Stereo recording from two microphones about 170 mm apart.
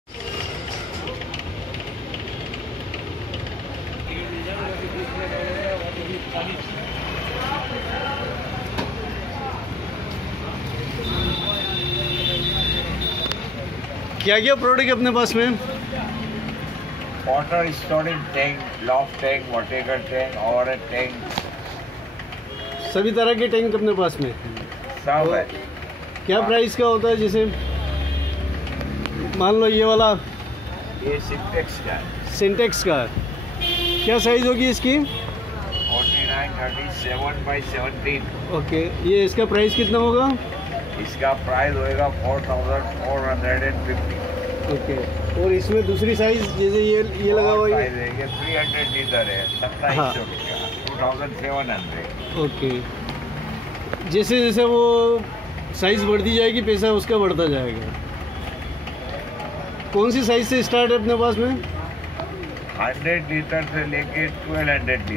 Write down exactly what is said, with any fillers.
क्या क्या प्रोडक्ट है अपने पास में? Water storage tank, loft tank, water tank, overhead tank, सभी तरह के टैंक अपने पास में सब है। क्या प्राइस का होता है? जैसे मान लो ये वाला, ये सिंटेक्स का है। सिंटेक्स का क्या साइज होगी इसकी? उनचास, सैंतीस बाई सत्रह। ओके, ये इसका प्राइस कितना होगा? इसका प्राइस होएगा four thousand four hundred and fifty. Okay, और इसमें दूसरी साइज जैसे ये ये लगा हुआ है, ये थ्री हंड्रेड लीटर है, सत्ताईस सौ का, two thousand seven hundred. Okay, जैसे जैसे वो साइज बढ़ती जाएगी पैसा उसका बढ़ता जाएगा। कौन सी साइज से स्टार्ट है अपने पास में? हंड्रेड लीटर से लेके ट्वेल्व हंड्रेड लीटर।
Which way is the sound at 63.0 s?
Centre (ahead or behind).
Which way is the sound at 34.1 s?
15° left (ahead or behind).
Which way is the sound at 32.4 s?
15° left (ahead or behind).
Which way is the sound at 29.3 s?
15° left (ahead or behind).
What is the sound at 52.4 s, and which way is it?
Speech, 5° right (ahead or behind).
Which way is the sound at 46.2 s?
25° right (ahead or behind).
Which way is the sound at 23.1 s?
5° left (ahead or behind).